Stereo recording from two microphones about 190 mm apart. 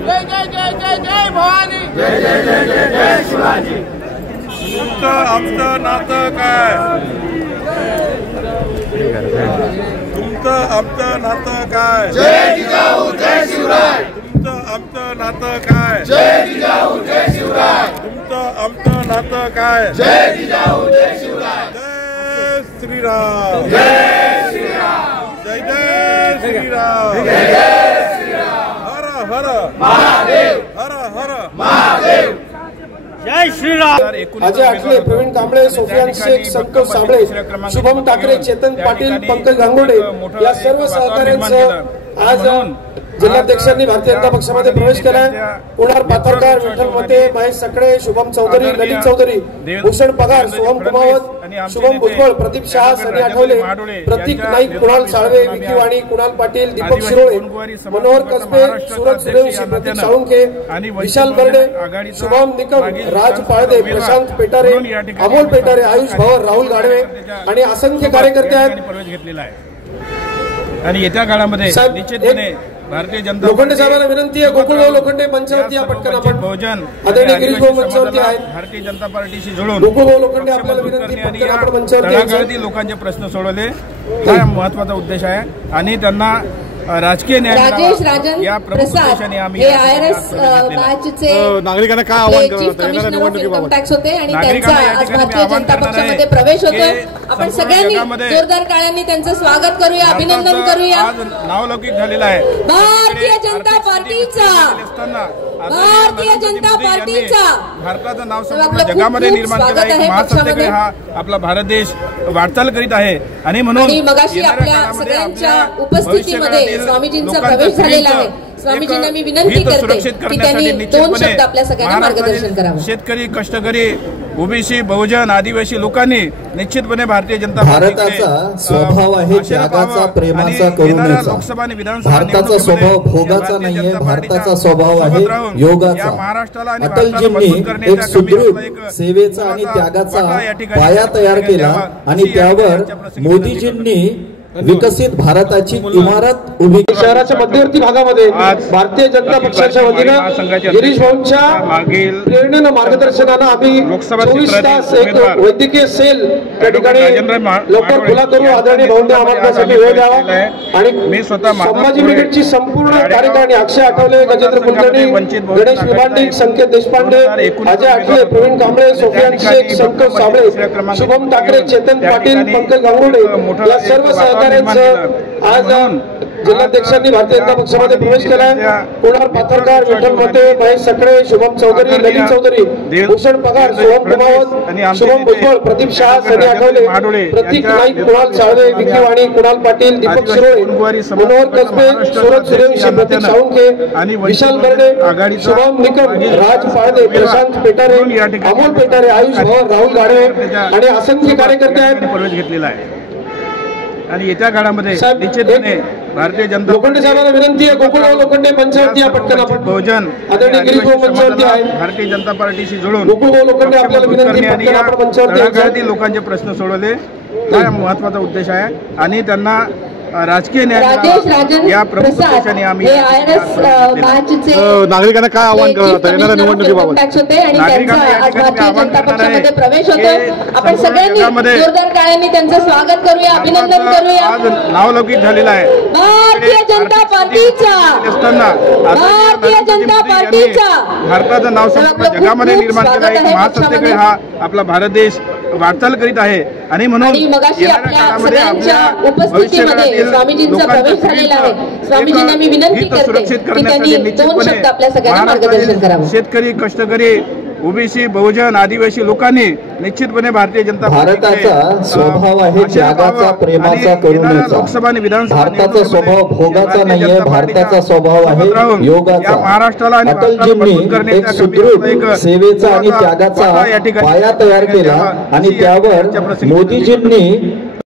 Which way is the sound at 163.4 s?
60° right (ahead or behind).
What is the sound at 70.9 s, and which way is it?
A man's voice, 10° right (ahead or behind).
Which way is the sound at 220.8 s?
65° right (ahead or behind).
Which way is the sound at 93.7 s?
55° right (ahead or behind).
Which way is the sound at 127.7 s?
55° right (ahead or behind).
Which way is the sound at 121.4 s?
55° right (ahead or behind).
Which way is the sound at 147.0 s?
65° right (ahead or behind).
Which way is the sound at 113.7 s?
55° right (ahead or behind).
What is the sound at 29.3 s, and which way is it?
A man's voice, 15° right (ahead or behind).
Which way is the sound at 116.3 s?
55° right (ahead or behind).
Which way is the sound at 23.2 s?
20° right (ahead or behind).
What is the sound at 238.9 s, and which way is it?
A woman's voice, 70° right (ahead or behind).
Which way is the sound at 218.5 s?
10° right (ahead or behind).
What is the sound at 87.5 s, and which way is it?
A man's voice, 55° right (ahead or behind).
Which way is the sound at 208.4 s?
65° right (ahead or behind).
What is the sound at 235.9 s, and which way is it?
A woman's voice, 60° right (ahead or behind).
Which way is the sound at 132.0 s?
55° right (ahead or behind).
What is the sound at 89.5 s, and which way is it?
A man's voice, 55° right (ahead or behind).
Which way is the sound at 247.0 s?
70° right (ahead or behind).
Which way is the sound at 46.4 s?
50° right (ahead or behind).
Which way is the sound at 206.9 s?
65° right (ahead or behind).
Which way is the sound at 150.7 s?
65° right (ahead or behind).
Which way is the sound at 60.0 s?
55° right (ahead or behind).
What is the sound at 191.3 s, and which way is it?
A man's voice, 60° right (ahead or behind).